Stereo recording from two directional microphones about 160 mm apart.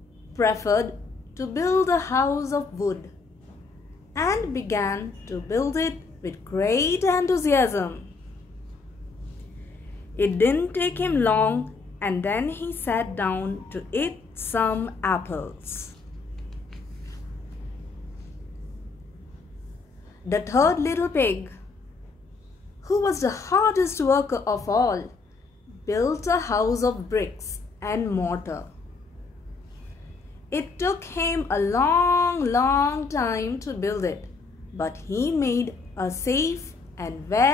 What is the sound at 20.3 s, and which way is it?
A woman's voice, 20° left (ahead or behind).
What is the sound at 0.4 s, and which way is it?
A woman's voice, 20° left (ahead or behind).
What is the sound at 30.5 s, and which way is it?
A woman's voice, 15° left (ahead or behind).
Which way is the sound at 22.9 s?
20° left (ahead or behind).